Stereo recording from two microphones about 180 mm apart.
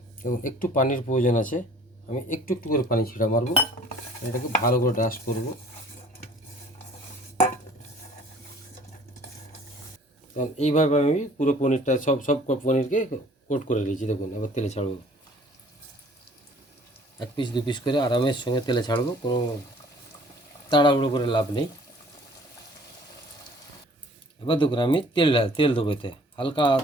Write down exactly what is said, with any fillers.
এবং একটু পানির প্রয়োজন আছে। আমি একটু একটু করে পানি ছিটা মারবো, এটাকে ভালো করে ডাস্ট করব। কারণ এইভাবে আমি পুরো পনিরটা সব সব পনিরকে কোট করে দিয়েছি। দেখুন এবার তেলে ছাড়বো, এক পিস দু পিস করে আরামের সঙ্গে তেলে ছাড়বো, কোনো তাড়াহুড়ো করে লাভ নেই। এবার দেখুন আমি তেল তেল দেবো, এতে হালকা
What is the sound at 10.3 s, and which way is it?
Speech, 40° left (ahead or behind).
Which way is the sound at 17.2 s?
25° left (ahead or behind).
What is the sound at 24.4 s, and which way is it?
Speech, 30° left (ahead or behind).